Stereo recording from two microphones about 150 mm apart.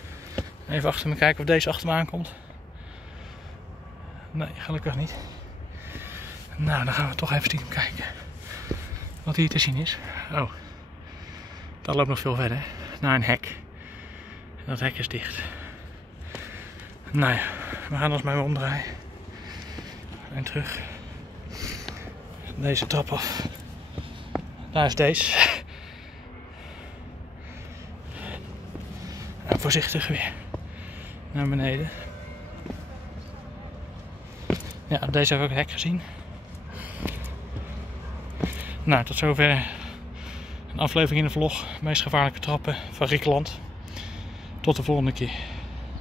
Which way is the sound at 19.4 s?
25° right (ahead or behind).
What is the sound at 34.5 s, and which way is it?
Speech, 20° right (ahead or behind).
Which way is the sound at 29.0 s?
20° right (ahead or behind).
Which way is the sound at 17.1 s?
15° right (ahead or behind).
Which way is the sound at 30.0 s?
10° right (ahead or behind).